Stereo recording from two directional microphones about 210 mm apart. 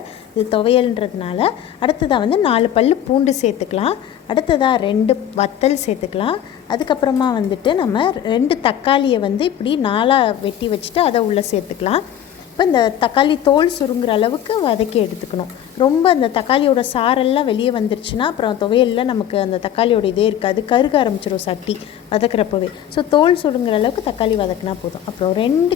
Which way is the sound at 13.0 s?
25° left (ahead or behind).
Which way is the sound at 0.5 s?
25° left (ahead or behind).